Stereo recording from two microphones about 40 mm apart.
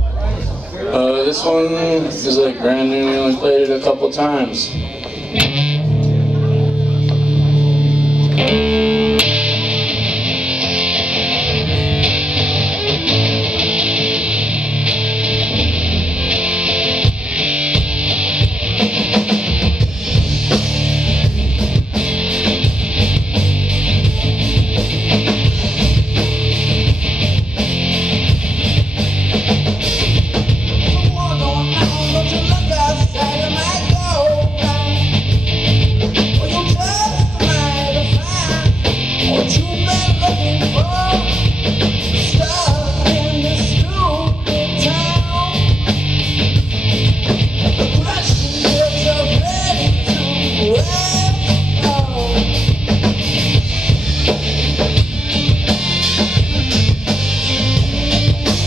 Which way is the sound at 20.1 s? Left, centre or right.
Right.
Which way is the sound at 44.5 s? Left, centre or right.
Right.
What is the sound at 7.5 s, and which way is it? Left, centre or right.
Music, right.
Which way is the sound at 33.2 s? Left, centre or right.
Centre.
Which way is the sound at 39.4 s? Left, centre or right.
Centre.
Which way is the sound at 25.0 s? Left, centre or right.
Right.